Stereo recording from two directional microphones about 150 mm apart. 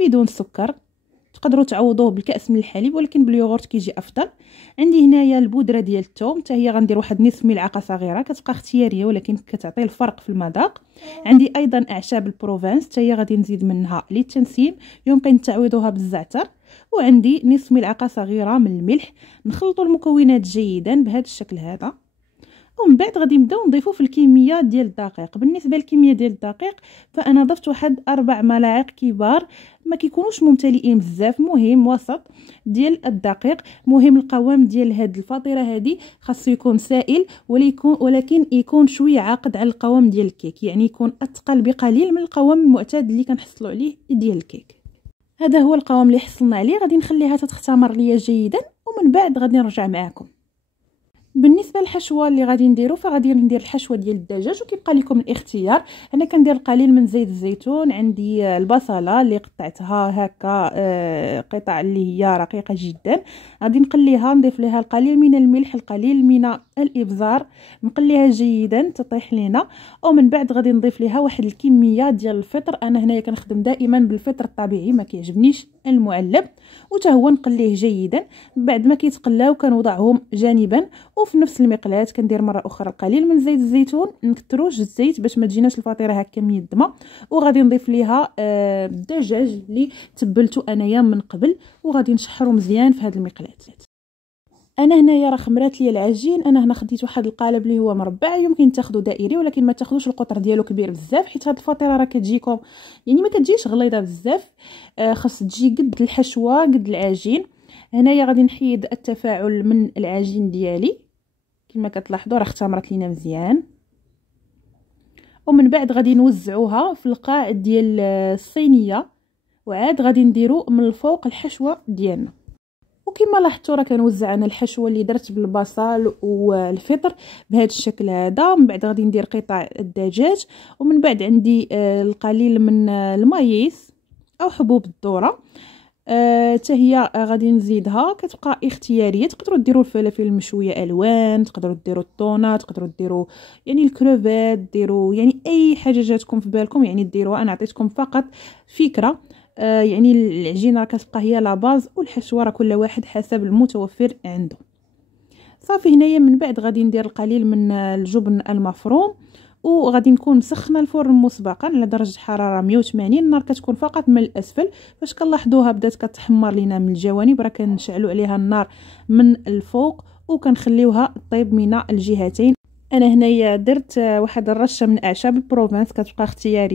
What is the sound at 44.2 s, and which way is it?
Speech, 35° left (ahead or behind).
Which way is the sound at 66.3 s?
40° left (ahead or behind).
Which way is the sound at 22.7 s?
40° left (ahead or behind).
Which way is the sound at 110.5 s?
35° left (ahead or behind).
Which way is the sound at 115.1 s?
35° left (ahead or behind).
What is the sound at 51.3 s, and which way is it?
Speech, 35° left (ahead or behind).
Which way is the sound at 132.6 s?
35° left (ahead or behind).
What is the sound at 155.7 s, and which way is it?
A woman's voice, 40° left (ahead or behind).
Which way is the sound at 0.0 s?
40° left (ahead or behind).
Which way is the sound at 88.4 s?
40° left (ahead or behind).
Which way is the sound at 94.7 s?
40° left (ahead or behind).